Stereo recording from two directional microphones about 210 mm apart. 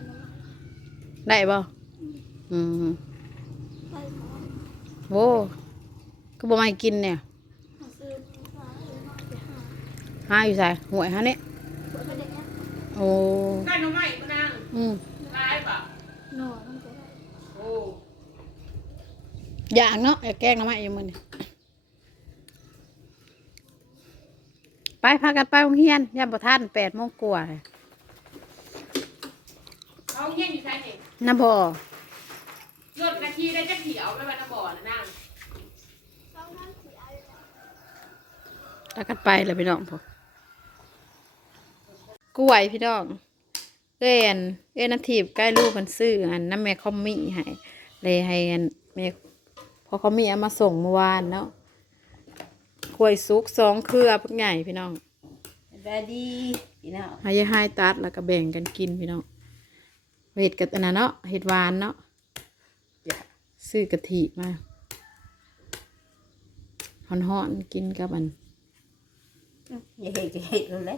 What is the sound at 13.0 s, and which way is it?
A woman's voice, 5° left (ahead or behind).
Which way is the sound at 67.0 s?
15° right (ahead or behind).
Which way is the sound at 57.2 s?
15° right (ahead or behind).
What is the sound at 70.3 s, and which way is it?
Speech, 10° right (ahead or behind).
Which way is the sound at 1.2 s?
Centre (ahead or behind).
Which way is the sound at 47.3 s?
5° left (ahead or behind).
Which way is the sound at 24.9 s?
10° left (ahead or behind).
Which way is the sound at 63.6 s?
15° right (ahead or behind).